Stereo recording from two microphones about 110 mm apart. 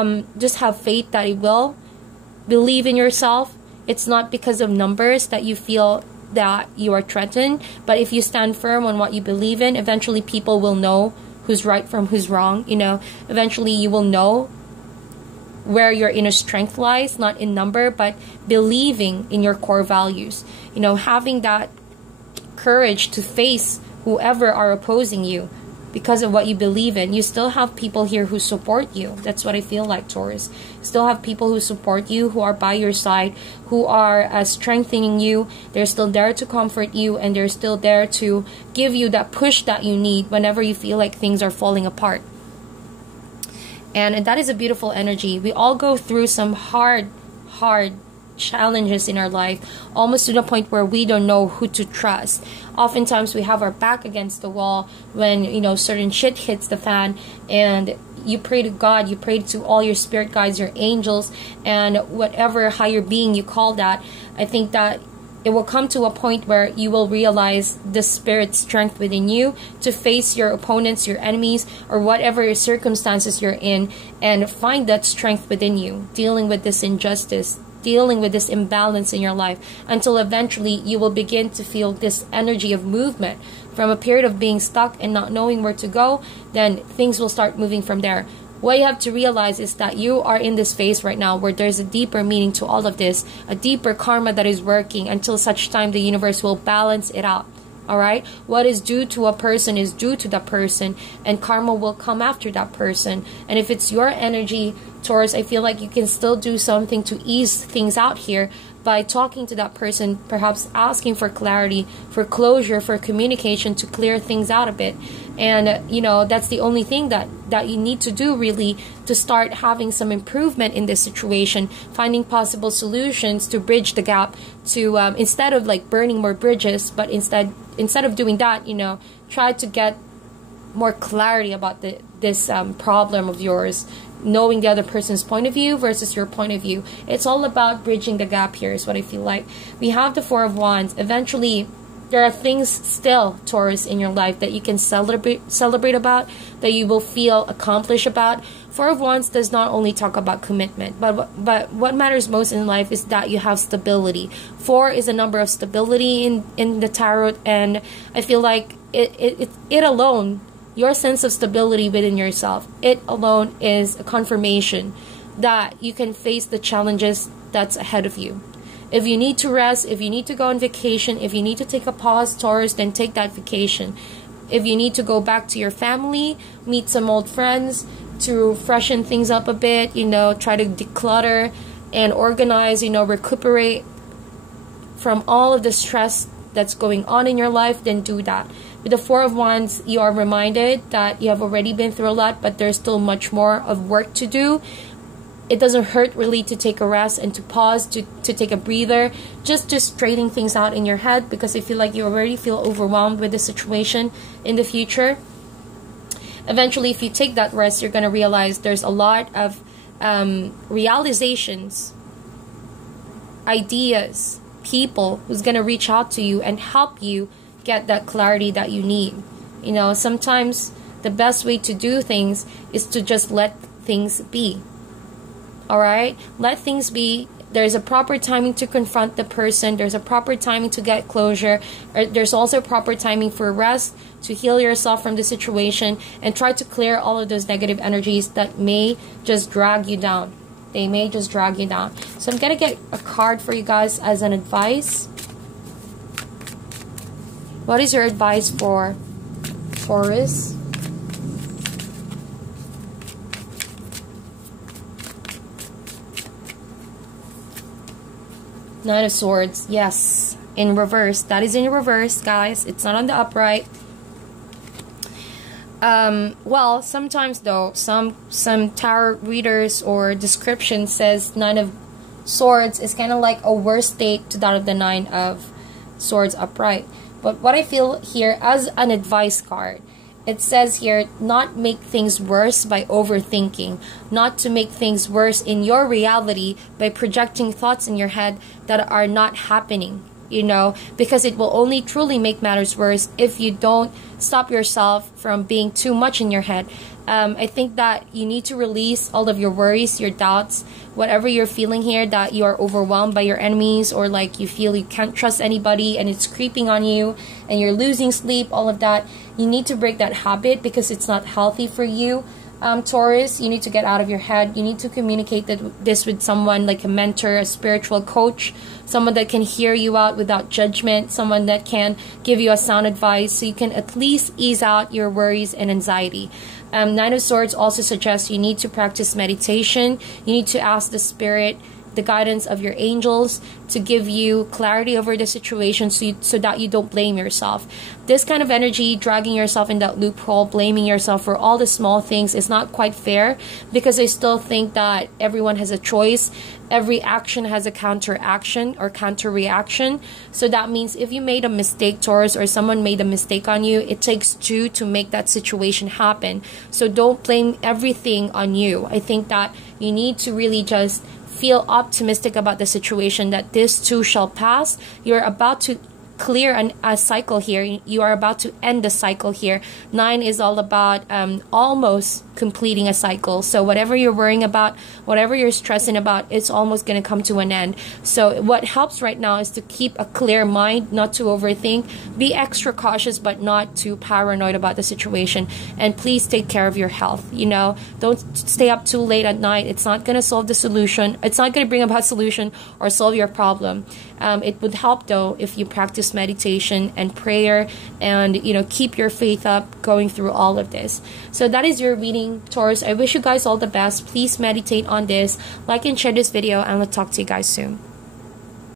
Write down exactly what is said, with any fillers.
Um, just have faith that it will. Believe in yourself. It's not because of numbers that you feel that you are threatened, but if you stand firm on what you believe in, eventually people will know who's right from who's wrong. You know, eventually you will know where your inner strength lies, not in number, but believing in your core values. You know, having that courage to face whoever are opposing you because of what you believe in. You still have people here who support you. That's what I feel like, Taurus. Still have people who support you, who are by your side, who are uh, strengthening you. They're still there to comfort you, and they're still there to give you that push that you need whenever you feel like things are falling apart. And, and that is a beautiful energy. We all go through some hard, hard challenges in our life, almost to the point where we don't know who to trust. Oftentimes we have our back against the wall when, you know, certain shit hits the fan, and you pray to God, you pray to all your spirit guides, your angels, and whatever higher being you call that. I think that it will come to a point where you will realize the spirit strength within you to face your opponents, your enemies, or whatever circumstances you're in, and find that strength within you, dealing with this injustice, dealing with this imbalance in your life, until eventually you will begin to feel this energy of movement. From a period of being stuck and not knowing where to go, then things will start moving from there. What you have to realize is that you are in this phase right now where there's a deeper meaning to all of this, a deeper karma that is working until such time the universe will balance it out. Alright? What is due to a person is due to that person, and karma will come after that person. And if it's your energy, Taurus, I feel like you can still do something to ease things out here by talking to that person, perhaps asking for clarity, for closure, for communication, to clear things out a bit. And, you know, that's the only thing that, that you need to do, really, to start having some improvement in this situation, finding possible solutions to bridge the gap, to, um, instead of, like, burning more bridges, but instead, instead of doing that, you know, try to get more clarity about the, this um, problem of yours, knowing the other person's point of view versus your point of view. It's all about bridging the gap here, is what I feel like. We have the Four of Wands. Eventually, there are things still, Taurus, in your life that you can celebrate celebrate about, that you will feel accomplished about. Four of Wands does not only talk about commitment, but but what matters most in life is that you have stability. Four is a number of stability in in the tarot, and I feel like it it it, it alone, your sense of stability within yourself, it alone is a confirmation that you can face the challenges that's ahead of you. If you need to rest, if you need to go on vacation, if you need to take a pause, Taurus, then take that vacation. If you need to go back to your family, meet some old friends to freshen things up a bit, you know, try to declutter and organize, you know, recuperate from all of the stress that's going on in your life, then do that. With the Four of Wands, you are reminded that you have already been through a lot, but there's still much more of work to do. It doesn't hurt really to take a rest and to pause, to, to take a breather, just to straighten things out in your head, because I feel like you already feel overwhelmed with the situation in the future. Eventually, if you take that rest, you're going to realize there's a lot of um, realizations ideas, people who's going to reach out to you and help you get that clarity that you need. You know, sometimes the best way to do things is to just let things be. Alright? Let things be. There's a proper timing to confront the person. There's a proper timing to get closure. There's also proper timing for rest, to heal yourself from the situation, and try to clear all of those negative energies that may just drag you down. They may just drag you down. So I'm going to get a card for you guys as an advice. What is your advice for Taurus? Nine of Swords. Yes. In reverse. That is in reverse, guys. It's not on the upright. Um, well, sometimes though, some some tarot readers or description says Nine of Swords is kind of like a worse state to that of the Nine of Swords upright. But what I feel here as an advice card, it says here, not make things worse by overthinking, not to make things worse in your reality by projecting thoughts in your head that are not happening. You know, because it will only truly make matters worse if you don't stop yourself from being too much in your head. Um, I think that you need to release all of your worries, your doubts, whatever you're feeling here, that you are overwhelmed by your enemies, or like you feel you can't trust anybody and it's creeping on you and you're losing sleep, all of that. You need to break that habit because it's not healthy for you. Um, Taurus, you need to get out of your head. You need to communicate that, this with someone like a mentor, a spiritual coach, someone that can hear you out without judgment, someone that can give you a sound advice so you can at least ease out your worries and anxiety. Um, Nine of Swords also suggests you need to practice meditation. You need to ask the spirit, the guidance of your angels to give you clarity over the situation so, you, so that you don't blame yourself. This kind of energy, dragging yourself in that loophole, blaming yourself for all the small things is not quite fair, because I still think that everyone has a choice. Every action has a counteraction or counter reaction. So that means if you made a mistake, Taurus, or someone made a mistake on you, it takes two to make that situation happen. So don't blame everything on you. I think that you need to really just feel optimistic about the situation, that this too shall pass. You're about to clear an, a cycle here. You are about to end the cycle here. Nine is all about um, almost completing a cycle. So whatever you're worrying about, whatever you're stressing about, it's almost going to come to an end. So what helps right now is to keep a clear mind, not to overthink. Be extra cautious, but not too paranoid about the situation. And please take care of your health. You know, don't stay up too late at night. It's not going to solve the solution. It's not going to bring about solution or solve your problem. Um, it would help though if you practice meditation and prayer, and you know, keep your faith up going through all of this. So that is your reading, Taurus. I wish you guys all the best. Please meditate on this, like and share this video, and let's talk to you guys soon.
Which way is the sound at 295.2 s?
85° right.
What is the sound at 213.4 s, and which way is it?
A woman's voice, 90° right.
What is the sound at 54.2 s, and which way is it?
A woman's voice, 50° right (ahead or behind).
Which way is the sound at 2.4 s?
85° right.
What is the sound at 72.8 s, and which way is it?
A woman's voice, 40° right (ahead or behind).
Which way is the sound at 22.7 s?
70° right (ahead or behind).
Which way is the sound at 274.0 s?
55° right (ahead or behind).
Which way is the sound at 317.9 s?
60° right (ahead or behind).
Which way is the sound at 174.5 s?
70° right (ahead or behind).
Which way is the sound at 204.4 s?
65° right (ahead or behind).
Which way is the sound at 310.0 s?
55° right (ahead or behind).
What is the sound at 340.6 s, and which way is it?
A woman's voice, 70° right (ahead or behind).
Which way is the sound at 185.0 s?
65° right (ahead or behind).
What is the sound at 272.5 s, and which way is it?
A woman's voice, 35° right (ahead or behind).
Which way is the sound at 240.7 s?
45° right (ahead or behind).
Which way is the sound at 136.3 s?
50° right (ahead or behind).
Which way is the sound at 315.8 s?
65° right (ahead or behind).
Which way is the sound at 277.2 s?
40° right (ahead or behind).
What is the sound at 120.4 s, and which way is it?
A woman's voice, 90° right.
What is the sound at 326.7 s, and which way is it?
A woman's voice, 65° right (ahead or behind).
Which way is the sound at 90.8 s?
60° right (ahead or behind).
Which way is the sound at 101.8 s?
50° right (ahead or behind).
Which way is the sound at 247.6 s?
60° right (ahead or behind).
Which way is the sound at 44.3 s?
90° right.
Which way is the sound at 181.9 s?
90° right.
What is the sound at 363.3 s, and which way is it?
A woman's voice, 85° right.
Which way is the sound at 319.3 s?
85° right.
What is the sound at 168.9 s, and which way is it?
A woman's voice, 55° right (ahead or behind).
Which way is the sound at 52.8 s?
65° right (ahead or behind).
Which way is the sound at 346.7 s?
55° right (ahead or behind).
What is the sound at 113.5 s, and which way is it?
A woman's voice, 55° right (ahead or behind).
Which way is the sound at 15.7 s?
70° right (ahead or behind).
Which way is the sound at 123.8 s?
70° right (ahead or behind).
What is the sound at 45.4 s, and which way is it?
A woman's voice, 65° right (ahead or behind).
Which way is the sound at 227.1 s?
65° right (ahead or behind).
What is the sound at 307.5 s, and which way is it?
A woman's voice, 35° right (ahead or behind).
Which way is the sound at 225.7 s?
70° right (ahead or behind).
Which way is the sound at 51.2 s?
55° right (ahead or behind).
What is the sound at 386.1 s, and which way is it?
A woman's voice, 75° right (ahead or behind).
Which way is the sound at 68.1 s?
65° right (ahead or behind).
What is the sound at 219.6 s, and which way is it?
A woman's voice, 65° right (ahead or behind).